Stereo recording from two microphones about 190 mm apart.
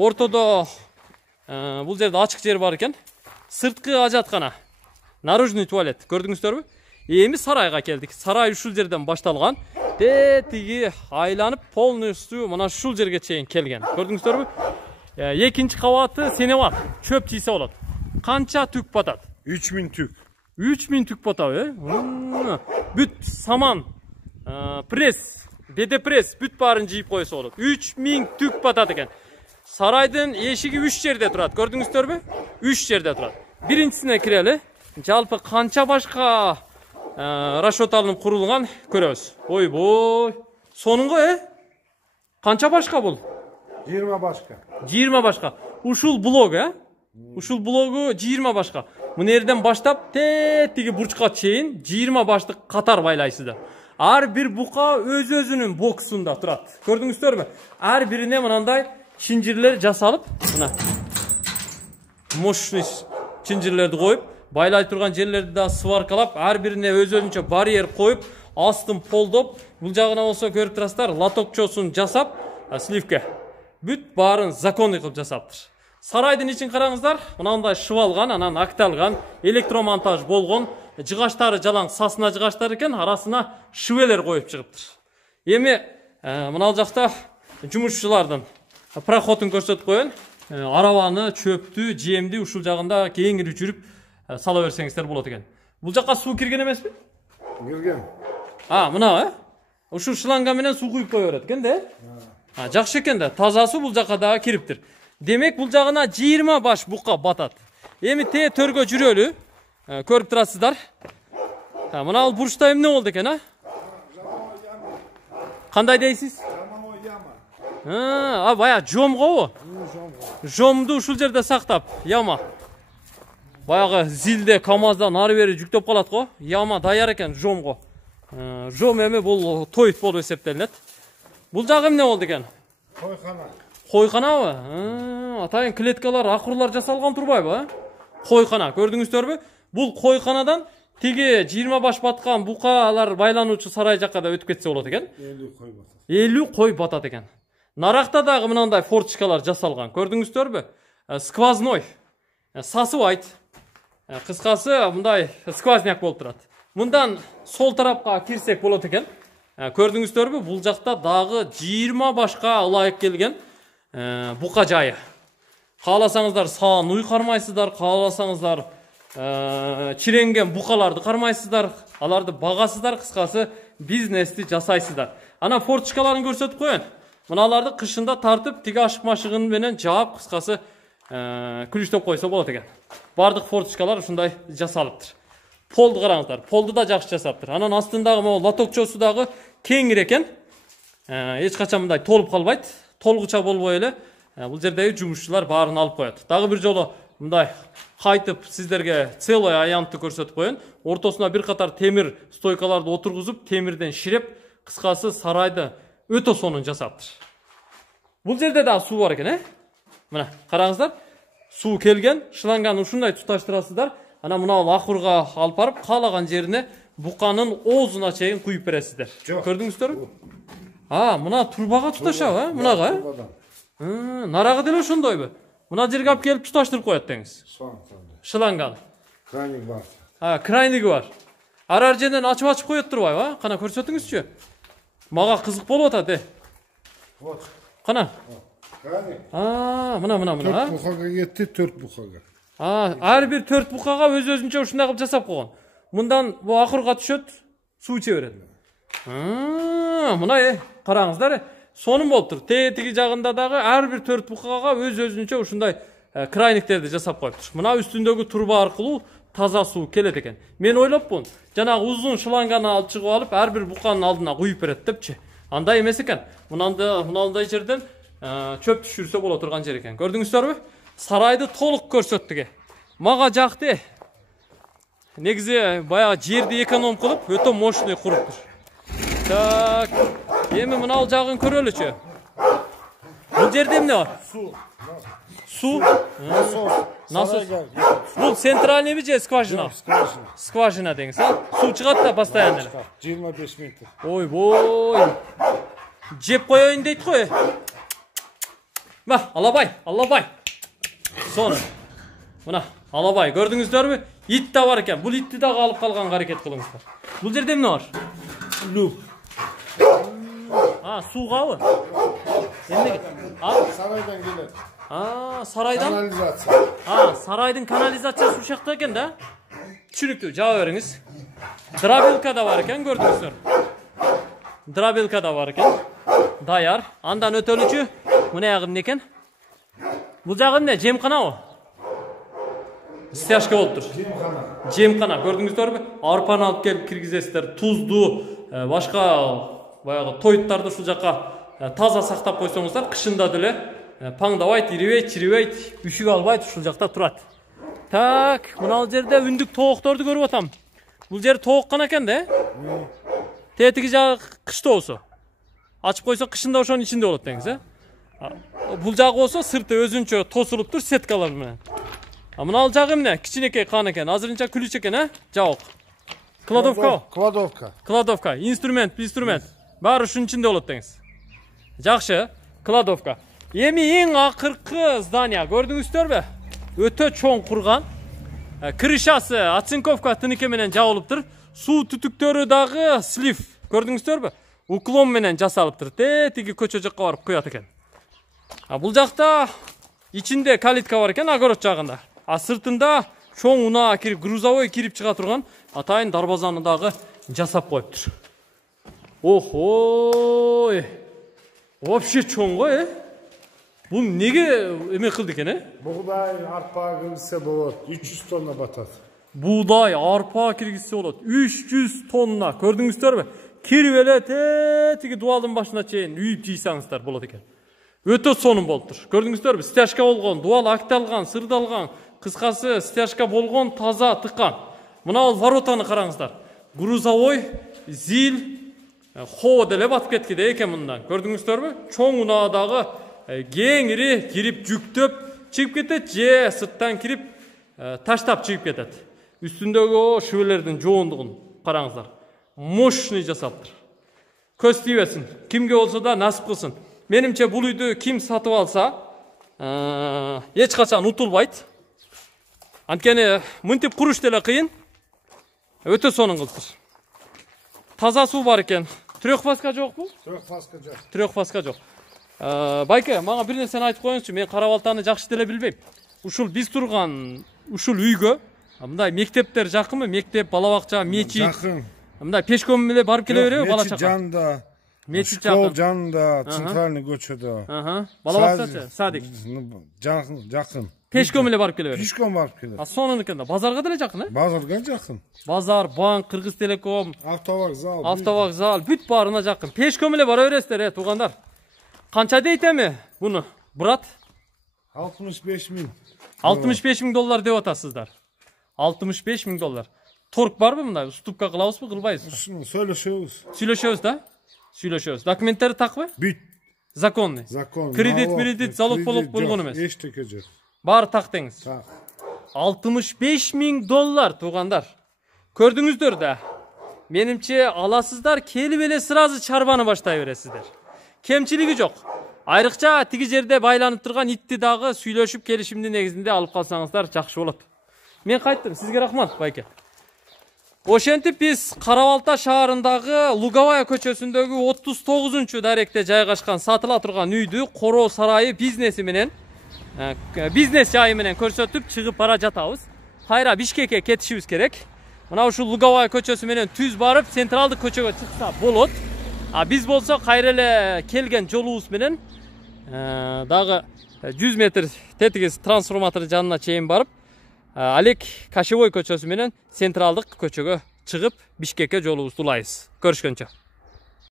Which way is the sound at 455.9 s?
Centre (ahead or behind).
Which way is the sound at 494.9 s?
35° left (ahead or behind).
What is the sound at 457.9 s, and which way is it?
Speech, 5° right (ahead or behind).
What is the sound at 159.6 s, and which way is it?
A man's voice, 5° left (ahead or behind).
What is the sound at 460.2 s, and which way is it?
Speech, 25° left (ahead or behind).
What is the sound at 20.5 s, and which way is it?
Speech, 10° right (ahead or behind).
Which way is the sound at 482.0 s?
55° left (ahead or behind).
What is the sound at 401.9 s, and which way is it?
A man's voice, 5° right (ahead or behind).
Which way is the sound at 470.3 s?
Centre (ahead or behind).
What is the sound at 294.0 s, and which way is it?
Speech, 10° right (ahead or behind).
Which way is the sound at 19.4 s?
65° left (ahead or behind).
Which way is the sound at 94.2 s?
5° right (ahead or behind).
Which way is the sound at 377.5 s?
Centre (ahead or behind).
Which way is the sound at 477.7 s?
10° right (ahead or behind).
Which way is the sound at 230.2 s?
5° left (ahead or behind).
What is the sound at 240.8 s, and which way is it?
Speech, 55° right (ahead or behind).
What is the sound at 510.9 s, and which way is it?
Speech, 5° right (ahead or behind).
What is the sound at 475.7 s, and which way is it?
Speech, 50° left (ahead or behind).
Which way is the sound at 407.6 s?
30° left (ahead or behind).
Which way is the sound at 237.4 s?
Centre (ahead or behind).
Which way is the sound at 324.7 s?
5° right (ahead or behind).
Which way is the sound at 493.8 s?
5° right (ahead or behind).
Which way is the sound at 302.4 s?
Centre (ahead or behind).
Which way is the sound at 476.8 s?
50° left (ahead or behind).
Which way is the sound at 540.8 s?
5° right (ahead or behind).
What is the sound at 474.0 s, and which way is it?
Speech, 50° left (ahead or behind).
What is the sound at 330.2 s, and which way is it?
A man's voice, 10° left (ahead or behind).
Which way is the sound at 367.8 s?
Centre (ahead or behind).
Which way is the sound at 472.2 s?
Centre (ahead or behind).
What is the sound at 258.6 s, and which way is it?
Speech, 5° right (ahead or behind).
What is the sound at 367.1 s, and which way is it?
Speech, 25° right (ahead or behind).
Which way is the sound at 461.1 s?
Centre (ahead or behind).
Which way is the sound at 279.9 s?
45° left (ahead or behind).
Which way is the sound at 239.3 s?
10° right (ahead or behind).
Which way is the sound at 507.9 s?
Centre (ahead or behind).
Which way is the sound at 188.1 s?
Centre (ahead or behind).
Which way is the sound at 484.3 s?
50° left (ahead or behind).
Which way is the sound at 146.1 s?
10° right (ahead or behind).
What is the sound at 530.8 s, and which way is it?
Speech, centre (ahead or behind).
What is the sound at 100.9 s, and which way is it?
A woman's voice, 15° right (ahead or behind).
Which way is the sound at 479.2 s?
50° left (ahead or behind).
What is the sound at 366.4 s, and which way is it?
Speech, 10° right (ahead or behind).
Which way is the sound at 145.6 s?
25° right (ahead or behind).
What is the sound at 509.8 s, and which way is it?
A man's voice, 45° left (ahead or behind).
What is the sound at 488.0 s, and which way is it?
Speech, 5° right (ahead or behind).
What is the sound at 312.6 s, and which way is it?
Speech, 5° right (ahead or behind).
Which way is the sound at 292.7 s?
30° left (ahead or behind).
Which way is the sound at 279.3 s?
Centre (ahead or behind).